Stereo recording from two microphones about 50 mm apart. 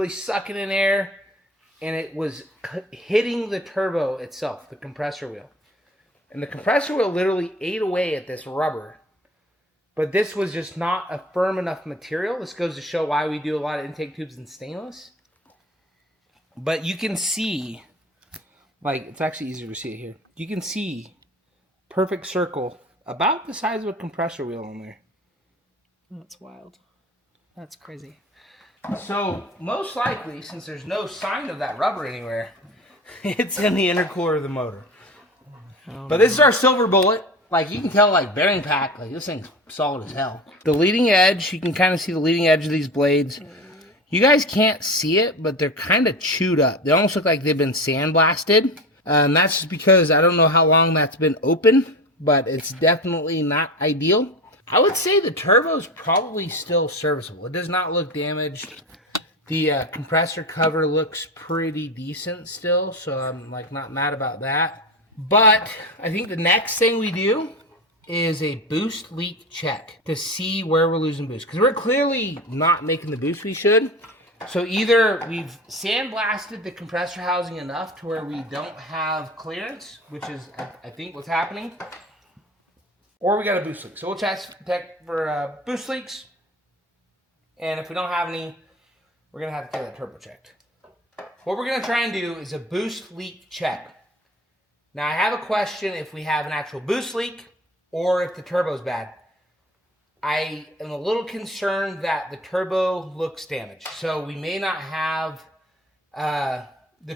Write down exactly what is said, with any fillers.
sucking in air, and it was hitting the turbo itself, the compressor wheel. And the compressor wheel literally ate away at this rubber. But this was just not a firm enough material. This goes to show why we do a lot of intake tubes in stainless. But you can see, like, it's actually easier to see it here. You can see perfect circle about the size of a compressor wheel on there. That's wild. That's crazy. So, most likely, since there's no sign of that rubber anywhere, it's in the intercooler of the motor. But this is our silver bullet. Like, you can tell, like, bearing pack, like, this thing's solid as hell. The leading edge, you can kind of see the leading edge of these blades. You guys can't see it, but they're kind of chewed up. They almost look like they've been sandblasted. Uh, and that's just because I don't know how long that's been open, but it's definitely not ideal. I would say the turbo's probably still serviceable. It does not look damaged. The uh, compressor cover looks pretty decent still, so I'm, like, not mad about that. But I think the next thing we do is a boost leak check to see where we're losing boost. Because we're clearly not making the boost we should. So either we've sandblasted the compressor housing enough to where we don't have clearance, which is, I, I think, what's happening, or we got a boost leak. So we'll check for uh, boost leaks. And if we don't have any, we're going to have to get that turbo checked. What we're going to try and do is a boost leak check. Now, I have a question if we have an actual boost leak or if the turbo's bad. I am a little concerned that the turbo looks damaged. So we may not have uh, the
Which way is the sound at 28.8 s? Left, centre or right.
Left.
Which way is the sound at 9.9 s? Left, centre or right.
Right.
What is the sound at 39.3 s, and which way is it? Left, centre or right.
Speech, left.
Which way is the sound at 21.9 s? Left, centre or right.
Centre.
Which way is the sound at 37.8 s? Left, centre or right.
Left.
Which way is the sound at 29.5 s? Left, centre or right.
Left.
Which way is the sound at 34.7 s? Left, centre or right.
Left.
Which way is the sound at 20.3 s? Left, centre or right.
Right.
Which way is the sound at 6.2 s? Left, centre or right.
Left.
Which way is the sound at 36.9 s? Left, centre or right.
Left.